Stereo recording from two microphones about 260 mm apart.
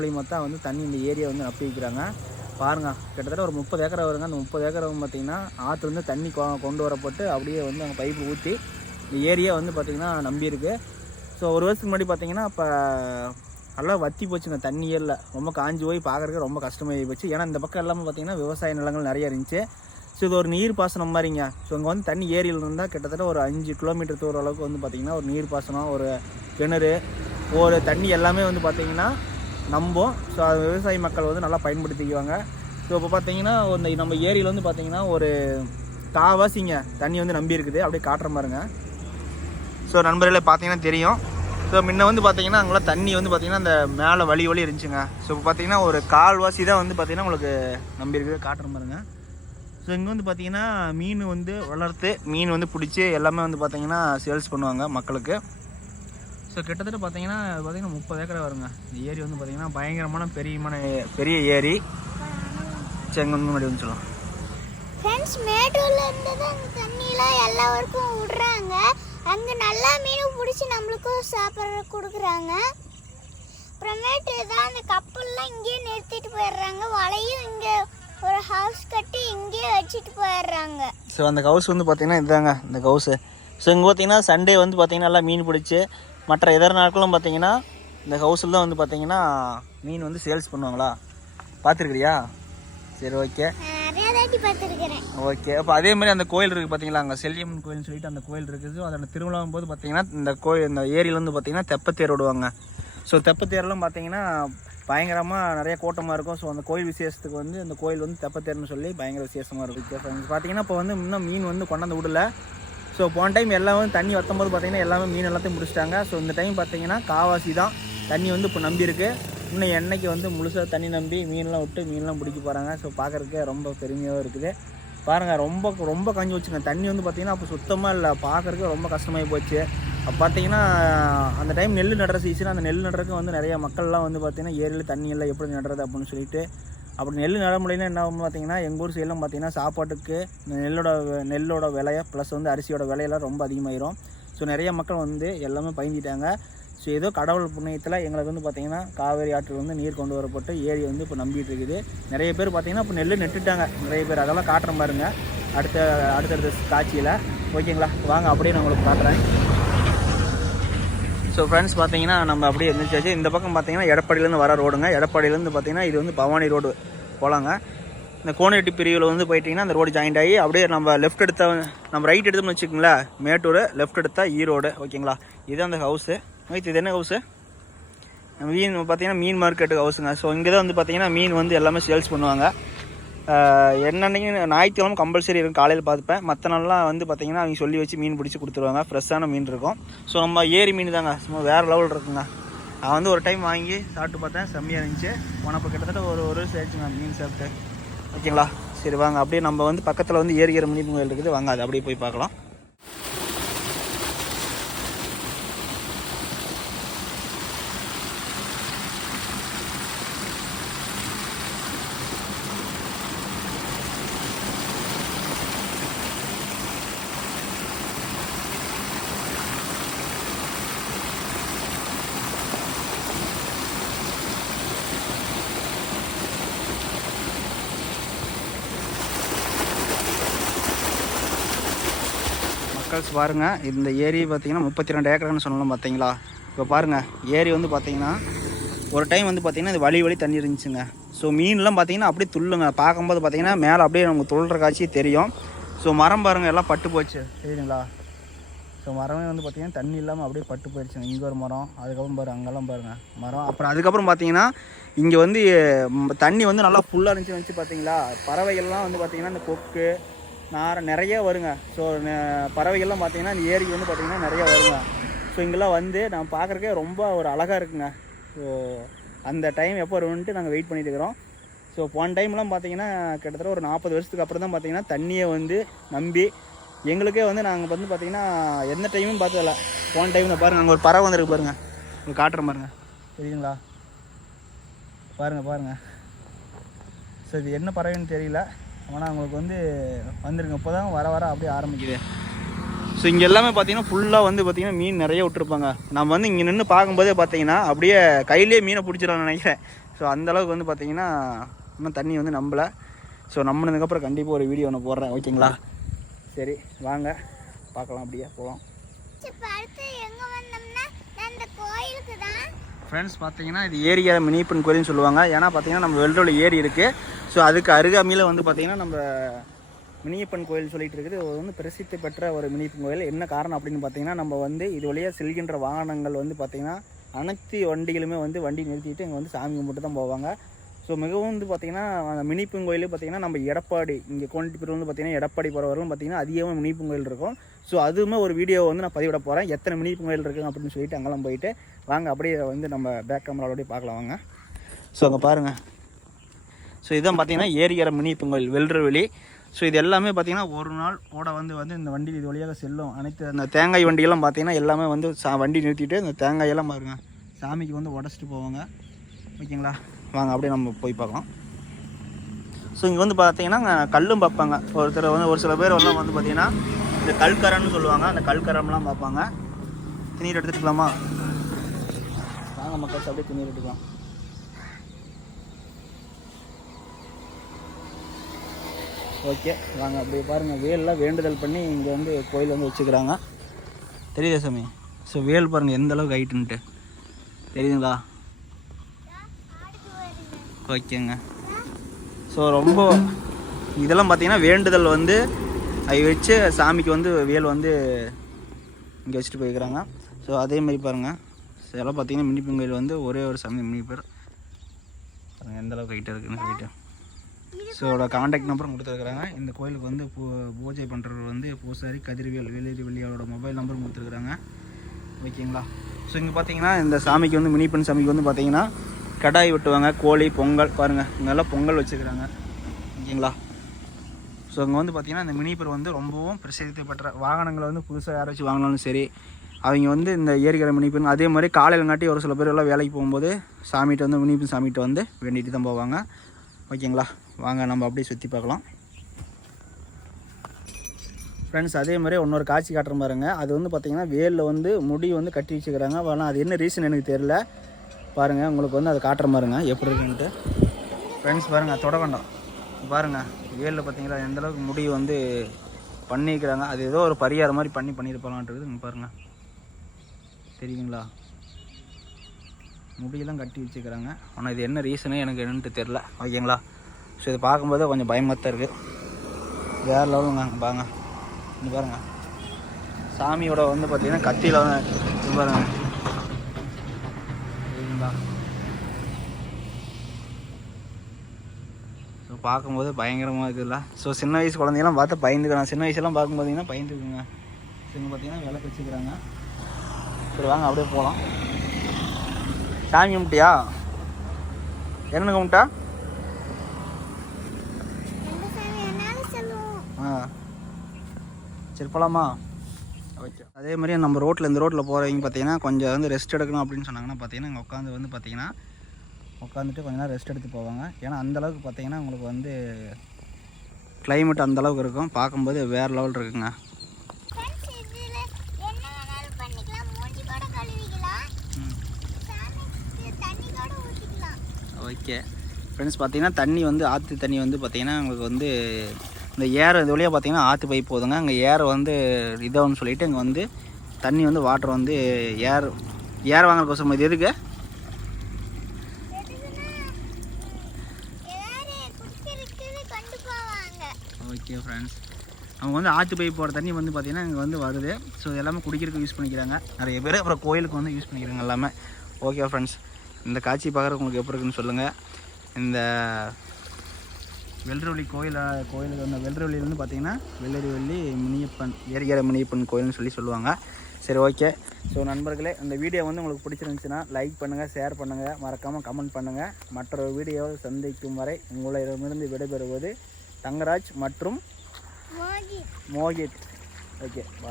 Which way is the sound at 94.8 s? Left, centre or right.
Right.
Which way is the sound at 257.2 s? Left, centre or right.
Right.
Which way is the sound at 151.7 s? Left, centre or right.
Centre.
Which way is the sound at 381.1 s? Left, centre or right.
Left.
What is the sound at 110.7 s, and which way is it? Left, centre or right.
Speech, centre.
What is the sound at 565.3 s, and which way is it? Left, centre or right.
Speech, centre.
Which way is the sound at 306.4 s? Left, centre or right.
Centre.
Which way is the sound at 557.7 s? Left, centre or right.
Centre.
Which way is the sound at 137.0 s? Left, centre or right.
Centre.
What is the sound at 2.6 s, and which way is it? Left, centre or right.
Speech, centre.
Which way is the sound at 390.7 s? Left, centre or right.
Centre.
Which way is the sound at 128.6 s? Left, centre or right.
Left.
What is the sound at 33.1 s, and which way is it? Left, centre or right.
Speech, centre.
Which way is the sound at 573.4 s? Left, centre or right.
Centre.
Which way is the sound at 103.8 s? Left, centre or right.
Centre.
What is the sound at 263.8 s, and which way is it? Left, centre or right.
Speech, centre.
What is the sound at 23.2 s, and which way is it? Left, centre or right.
Speech, centre.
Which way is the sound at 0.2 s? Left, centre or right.
Centre.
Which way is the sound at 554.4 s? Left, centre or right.
Centre.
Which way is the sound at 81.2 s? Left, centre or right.
Left.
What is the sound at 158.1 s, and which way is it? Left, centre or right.
Speech, centre.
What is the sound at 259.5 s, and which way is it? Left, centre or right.
Speech, centre.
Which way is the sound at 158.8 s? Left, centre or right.
Left.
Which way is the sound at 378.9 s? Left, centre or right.
Left.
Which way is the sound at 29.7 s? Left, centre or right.
Centre.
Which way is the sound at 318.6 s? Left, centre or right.
Left.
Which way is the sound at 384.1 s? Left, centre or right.
Centre.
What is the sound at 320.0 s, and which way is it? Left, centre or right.
Speech, centre.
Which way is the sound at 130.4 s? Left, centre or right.
Centre.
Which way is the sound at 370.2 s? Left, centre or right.
Centre.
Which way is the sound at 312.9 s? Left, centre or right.
Centre.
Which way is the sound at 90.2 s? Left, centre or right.
Centre.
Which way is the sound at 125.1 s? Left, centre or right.
Centre.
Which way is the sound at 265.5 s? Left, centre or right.
Centre.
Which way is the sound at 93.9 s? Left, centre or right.
Right.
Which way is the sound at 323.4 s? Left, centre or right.
Centre.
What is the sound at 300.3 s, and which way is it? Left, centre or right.
Speech, centre.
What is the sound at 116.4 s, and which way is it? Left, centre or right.
Speech, centre.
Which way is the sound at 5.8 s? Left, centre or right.
Left.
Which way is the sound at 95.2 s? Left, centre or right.
Centre.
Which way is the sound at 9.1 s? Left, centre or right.
Centre.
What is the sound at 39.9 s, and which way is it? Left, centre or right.
Speech, centre.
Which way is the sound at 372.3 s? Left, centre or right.
Centre.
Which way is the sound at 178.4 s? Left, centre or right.
Centre.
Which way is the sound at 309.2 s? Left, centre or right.
Centre.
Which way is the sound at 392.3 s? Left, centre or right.
Centre.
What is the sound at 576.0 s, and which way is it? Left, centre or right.
Speech, centre.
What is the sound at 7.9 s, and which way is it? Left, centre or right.
Speech, left.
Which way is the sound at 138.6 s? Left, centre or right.
Centre.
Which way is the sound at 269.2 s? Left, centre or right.
Centre.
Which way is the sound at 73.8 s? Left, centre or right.
Centre.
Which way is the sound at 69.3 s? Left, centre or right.
Centre.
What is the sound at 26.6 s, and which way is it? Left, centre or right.
Speech, centre.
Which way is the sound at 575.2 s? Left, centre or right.
Left.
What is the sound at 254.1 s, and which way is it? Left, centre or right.
Speech, centre.